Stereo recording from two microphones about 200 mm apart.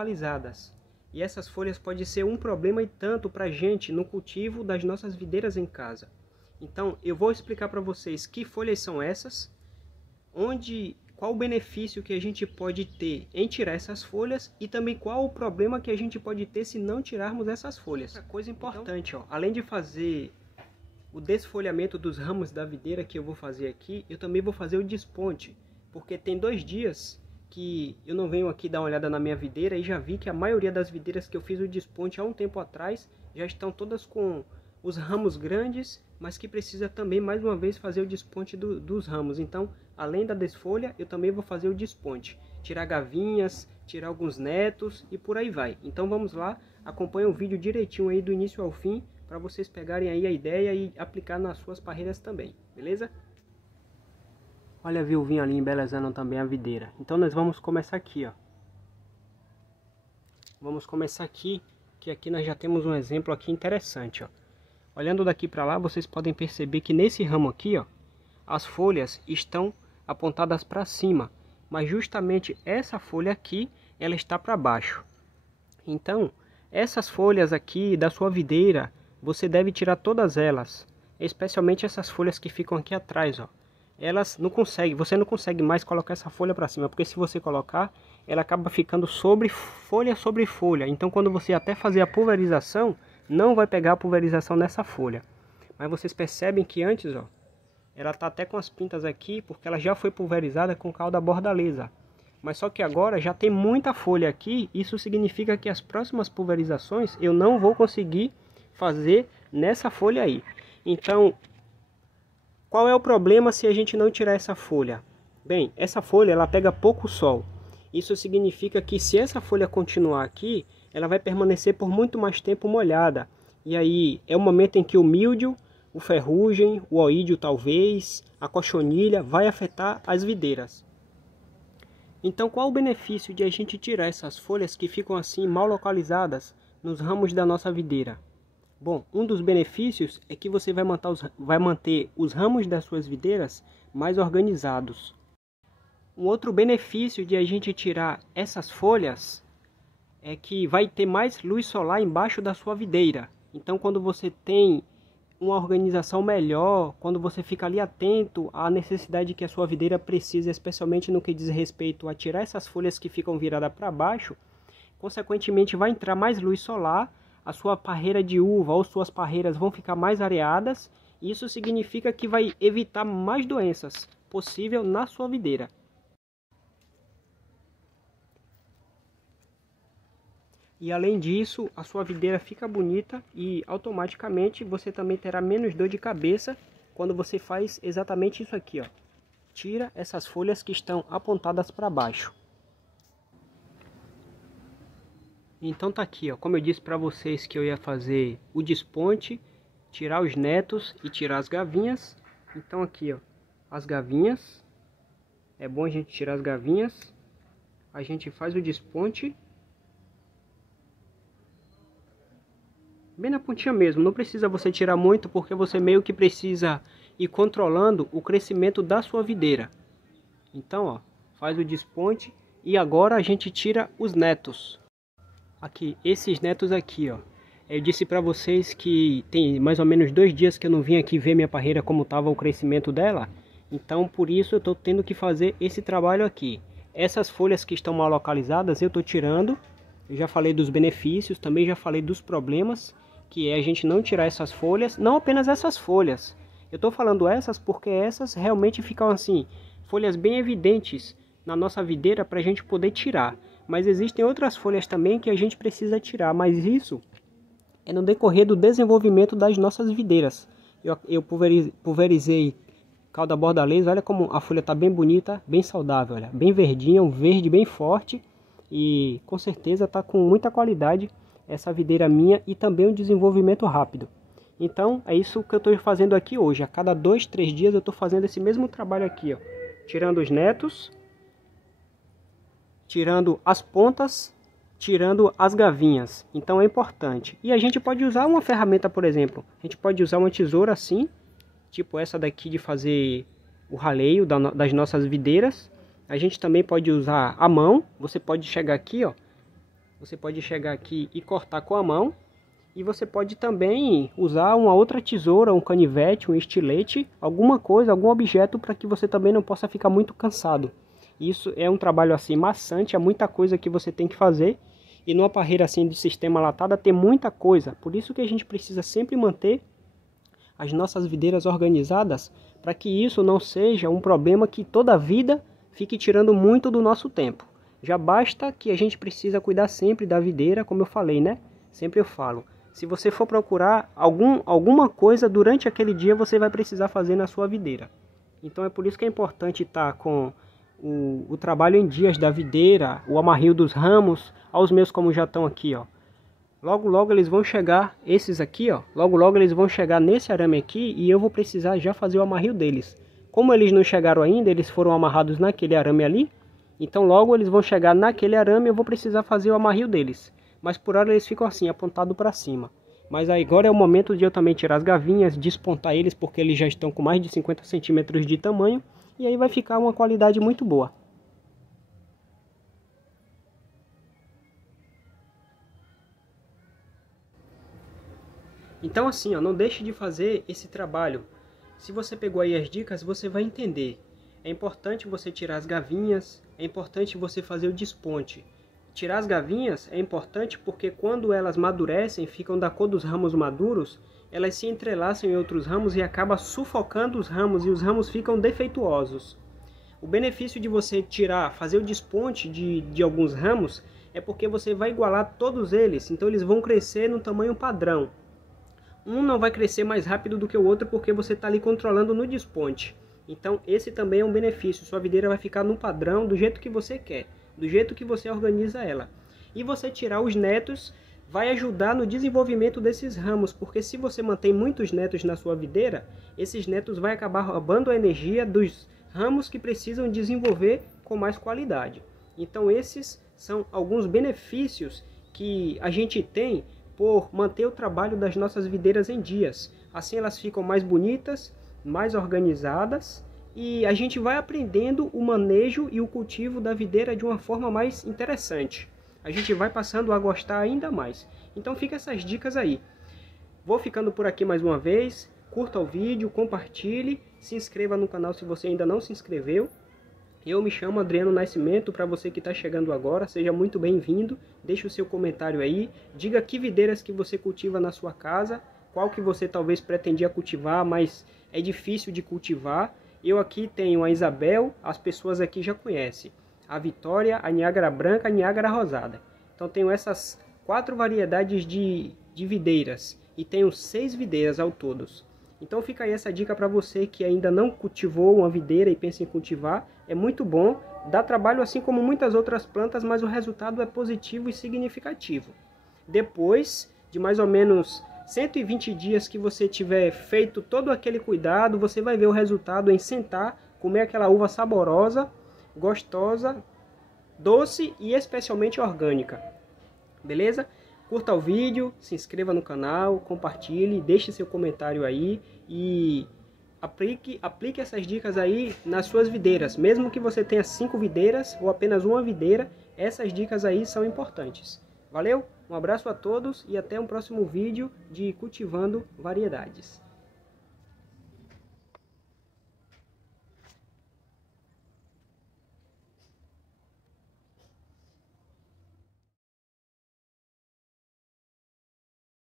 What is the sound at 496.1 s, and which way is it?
Speech, centre (ahead or behind).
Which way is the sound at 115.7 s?
15° left (ahead or behind).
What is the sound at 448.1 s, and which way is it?
Speech, centre (ahead or behind).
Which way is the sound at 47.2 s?
Centre (ahead or behind).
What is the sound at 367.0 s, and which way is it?
Speech, 10° left (ahead or behind).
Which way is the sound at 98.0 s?
5° left (ahead or behind).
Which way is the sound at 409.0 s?
Centre (ahead or behind).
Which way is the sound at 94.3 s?
Centre (ahead or behind).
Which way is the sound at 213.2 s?
5° right (ahead or behind).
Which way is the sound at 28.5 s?
Centre (ahead or behind).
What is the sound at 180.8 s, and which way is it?
Speech, 5° left (ahead or behind).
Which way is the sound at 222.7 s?
5° right (ahead or behind).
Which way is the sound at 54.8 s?
10° left (ahead or behind).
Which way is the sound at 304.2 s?
15° left (ahead or behind).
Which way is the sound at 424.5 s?
Centre (ahead or behind).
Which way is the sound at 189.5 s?
10° left (ahead or behind).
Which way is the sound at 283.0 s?
10° left (ahead or behind).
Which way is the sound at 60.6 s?
10° left (ahead or behind).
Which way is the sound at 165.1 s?
10° left (ahead or behind).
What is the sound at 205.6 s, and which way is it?
Speech, 5° right (ahead or behind).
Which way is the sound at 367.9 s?
10° left (ahead or behind).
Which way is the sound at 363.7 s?
15° left (ahead or behind).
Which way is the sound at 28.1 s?
10° left (ahead or behind).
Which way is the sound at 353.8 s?
5° left (ahead or behind).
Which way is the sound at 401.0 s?
Centre (ahead or behind).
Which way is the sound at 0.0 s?
Centre (ahead or behind).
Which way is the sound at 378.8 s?
Centre (ahead or behind).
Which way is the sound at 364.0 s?
Centre (ahead or behind).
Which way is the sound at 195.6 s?
Centre (ahead or behind).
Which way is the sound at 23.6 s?
Centre (ahead or behind).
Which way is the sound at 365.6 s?
30° left (ahead or behind).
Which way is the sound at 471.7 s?
5° right (ahead or behind).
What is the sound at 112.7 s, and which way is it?
Speech, 5° left (ahead or behind).